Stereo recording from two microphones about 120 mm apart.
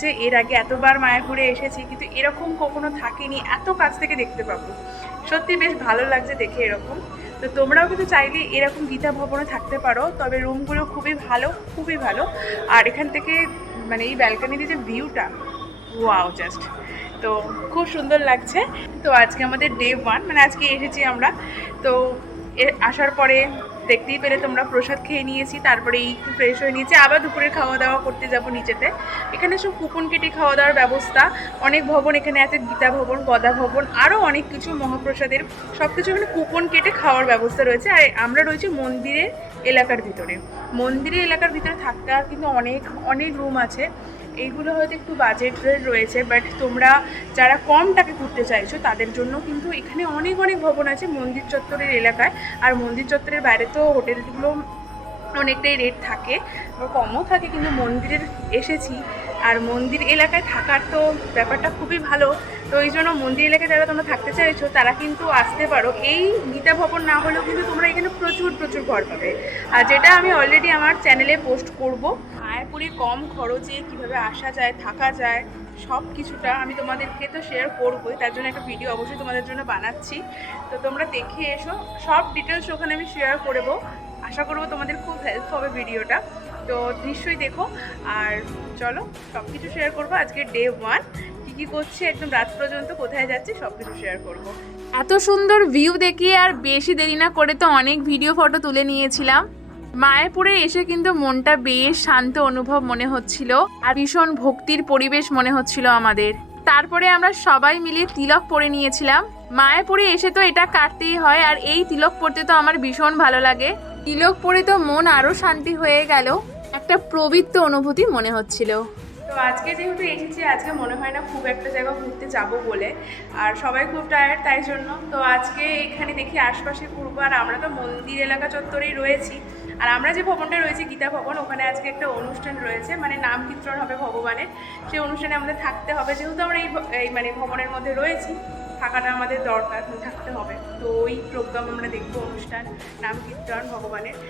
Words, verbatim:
এর আগে এতবার মায়াপুরে এসেছি কিন্তু এরকম কখনো থাকিনি, এত কাছ থেকে দেখতে পাবো, সত্যি বেশ ভালো লাগছে দেখে এরকম। তো তোমরাও কিন্তু চাইলে এরকম গীতা ভবনে থাকতে পারো, তবে রুমগুলো খুবই ভালো, খুবই ভালো। আর এখান থেকে মানে এই ব্যালকনিতে যে ভিউটা, ওয়াও জাস্ট, তো খুব সুন্দর লাগছে। তো আজকে আমাদের ডে ওয়ান, মানে আজকে এসেছি আমরা। তো আসার পরে দেখতেই পেলে তোমরা প্রসাদ খেয়ে নিয়েছি, তারপরে একটু ফ্রেশ হয়ে নিয়েছি, আবার দুপুরে খাওয়া দাওয়া করতে যাব নিচেতে। এখানে সব কুপন কেটে খাওয়া দাওয়ার ব্যবস্থা, অনেক ভবন এখানে আছে, গীতা ভবন, গদা ভবন, আরও অনেক কিছু মহাপ্রসাদের সব কিছু এখানে কুপন কেটে খাওয়ার ব্যবস্থা রয়েছে। আর আমরা রয়েছি মন্দিরের এলাকার ভিতরে। মন্দিরের এলাকার ভিতরে থাকার কিন্তু অনেক অনেক রুম আছে, এইগুলো হয়তো একটু বাজেটের রয়েছে, বাট তোমরা যারা কম টাকা ঘুরতে চাইছো তাদের জন্য কিন্তু এখানে অনেক অনেক ভবন আছে মন্দির চত্বরের এলাকায়। আর মন্দির চত্বরের বাইরে তো হোটেলগুলো অনেকটাই রেট থাকে, কমও থাকে, কিন্তু মন্দিরের এসেছি আর মন্দির এলাকায় থাকার তো ব্যাপারটা খুবই ভালো। তো এই জন্য মন্দির এলাকায় যারা তোমরা থাকতে চাইছো তারা কিন্তু আসতে পারো। এই গীতা ভবন না হলেও কিন্তু তোমরা এখানে প্রচুর প্রচুর ঘর পাবে, আর যেটা আমি অলরেডি আমার চ্যানেলে পোস্ট করব। মায়াপুরে কম খরচে কীভাবে আসা যায়, থাকা যায়, সব কিছুটা আমি তোমাদেরকে তো শেয়ার করবোই, তার জন্য একটা ভিডিও অবশ্যই তোমাদের জন্য বানাচ্ছি। তো তোমরা দেখে এসো, সব ডিটেলস ওখানে আমি শেয়ার করবো, আশা করবো তোমাদের খুব হেল্প হবে ভিডিওটা। তো নিশ্চয়ই দেখো, আর চলো সব কিছু শেয়ার করবো। আজকে ডে ওয়ান কী কী করছি, একদম রাত পর্যন্ত কোথায় যাচ্ছি সব কিছু শেয়ার করবো। এত সুন্দর ভিউ দেখিয়ে আর বেশি দেরি না করে তো অনেক ভিডিও ফটো তুলে নিয়েছিলাম। মায়াপুরে এসে কিন্তু মনটা বেশ শান্ত অনুভব মনে হচ্ছিল, আর ভীষণ ভক্তির পরিবেশ মনে হচ্ছিল আমাদের। তারপরে আমরা সবাই মিলে তিলক পরে নিয়েছিলাম। মায়াপুরে এসে তো এটা কাটতেই হয়, আর এই তিলক পরতে তো আমার ভীষণ ভালো লাগে। তিলক পরে তো মন আরও শান্তি হয়ে গেল, একটা পবিত্র অনুভূতি মনে হচ্ছিল। তো আজকে যেহেতু এসেছি, আজকে মনে হয় না খুব একটা জায়গা ঘুরতে যাব বলে, আর সবাই খুব টায়ার্ড, তাই জন্য তো আজকে এখানে দেখি আশপাশে ঘুরবো। আর আমরা তো মন্দির এলাকা চত্বরেই রয়েছি, আর আমরা যে ভবনটা রয়েছে গীতা ভবন, ওখানে আজকে একটা অনুষ্ঠান রয়েছে, মানে নাম কীর্তন হবে ভগবানের। সেই অনুষ্ঠানে আমাদের থাকতে হবে, যেহেতু আমরা এই মানে ভবনের মধ্যে রয়েছি, থাকাটা আমাদের দরকার, থাকতে হবে। তো ওই প্রোগ্রাম আমরা দেখবো, অনুষ্ঠান নাম কীর্তন ভগবানের।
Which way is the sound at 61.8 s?
10° left (ahead or behind).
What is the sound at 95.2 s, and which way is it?
A woman's voice, 10° left (ahead or behind).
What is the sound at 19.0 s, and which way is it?
A woman's voice, 15° left (ahead or behind).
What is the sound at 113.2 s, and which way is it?
A woman's voice, 20° left (ahead or behind).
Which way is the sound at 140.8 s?
Centre (ahead or behind).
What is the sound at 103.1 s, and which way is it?
Speech, 10° left (ahead or behind).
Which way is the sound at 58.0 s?
Centre (ahead or behind).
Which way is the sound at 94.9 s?
25° left (ahead or behind).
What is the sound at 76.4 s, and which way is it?
Speech, centre (ahead or behind).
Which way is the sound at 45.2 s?
10° left (ahead or behind).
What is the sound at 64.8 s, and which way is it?
Speech, 5° left (ahead or behind).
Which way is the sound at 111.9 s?
10° left (ahead or behind).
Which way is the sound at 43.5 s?
5° left (ahead or behind).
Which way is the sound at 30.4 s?
10° left (ahead or behind).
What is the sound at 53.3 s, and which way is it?
Speech, centre (ahead or behind).